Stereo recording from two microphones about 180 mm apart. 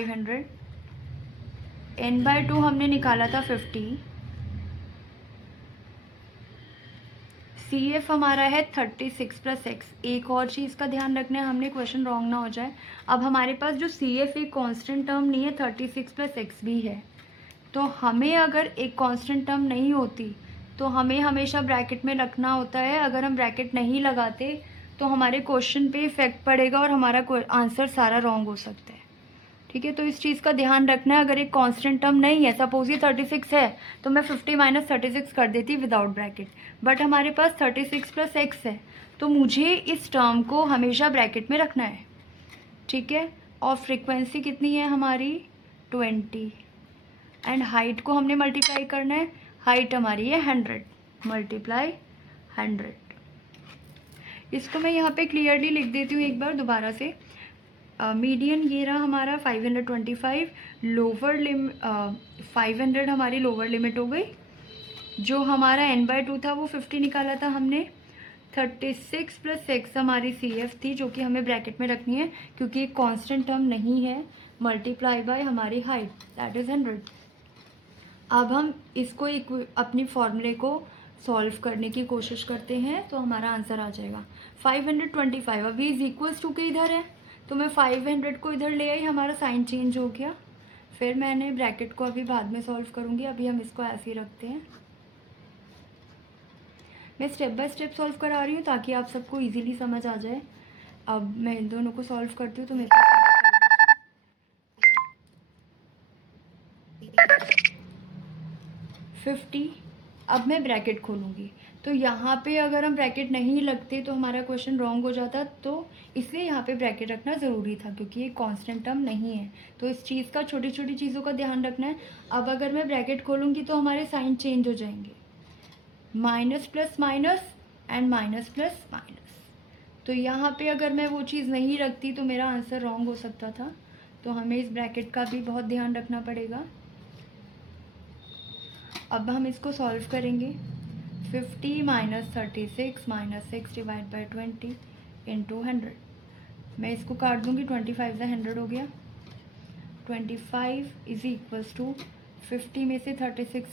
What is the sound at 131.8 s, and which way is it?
A woman's voice, 40° right (ahead or behind).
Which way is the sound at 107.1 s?
50° right (ahead or behind).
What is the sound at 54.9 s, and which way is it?
A woman's voice, 45° right (ahead or behind).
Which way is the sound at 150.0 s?
40° right (ahead or behind).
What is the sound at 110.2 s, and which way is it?
A woman's voice, 45° right (ahead or behind).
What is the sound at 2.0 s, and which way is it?
A woman's voice, 35° right (ahead or behind).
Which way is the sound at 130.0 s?
45° right (ahead or behind).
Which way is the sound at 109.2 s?
35° right (ahead or behind).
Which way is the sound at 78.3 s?
30° right (ahead or behind).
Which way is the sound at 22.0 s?
30° right (ahead or behind).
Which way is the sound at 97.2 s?
35° right (ahead or behind).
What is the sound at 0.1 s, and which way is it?
A woman's voice, 35° right (ahead or behind).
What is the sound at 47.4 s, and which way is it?
Speech, 35° right (ahead or behind).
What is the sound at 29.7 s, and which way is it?
A woman's voice, 40° right (ahead or behind).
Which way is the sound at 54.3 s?
40° right (ahead or behind).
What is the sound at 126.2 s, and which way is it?
A woman's voice, 40° right (ahead or behind).